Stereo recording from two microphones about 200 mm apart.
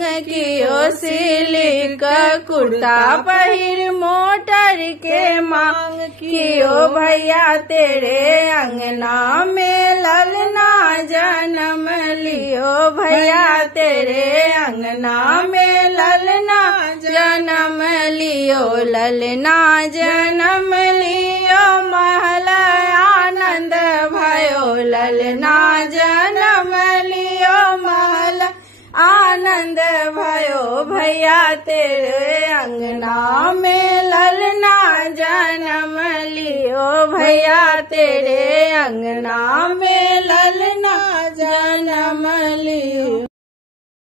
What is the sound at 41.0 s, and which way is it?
Child singing, 30° right (ahead or behind).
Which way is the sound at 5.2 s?
10° left (ahead or behind).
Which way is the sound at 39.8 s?
30° left (ahead or behind).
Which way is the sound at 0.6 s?
Centre (ahead or behind).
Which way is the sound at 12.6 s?
10° left (ahead or behind).